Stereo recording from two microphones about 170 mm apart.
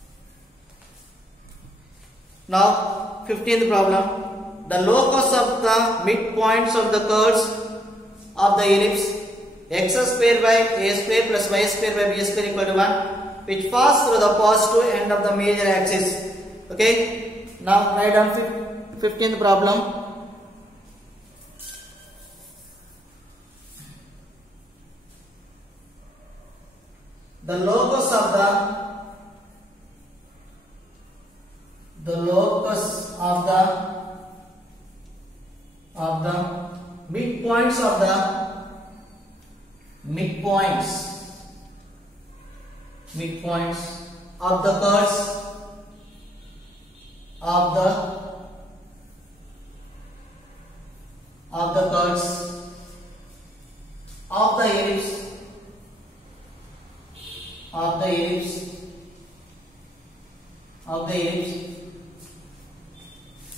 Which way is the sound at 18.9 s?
25° right (ahead or behind).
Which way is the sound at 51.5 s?
5° left (ahead or behind).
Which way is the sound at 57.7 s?
10° left (ahead or behind).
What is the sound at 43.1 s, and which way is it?
A man's voice, centre (ahead or behind).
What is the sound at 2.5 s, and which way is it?
A man's voice, centre (ahead or behind).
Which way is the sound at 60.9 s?
5° left (ahead or behind).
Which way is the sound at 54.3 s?
10° left (ahead or behind).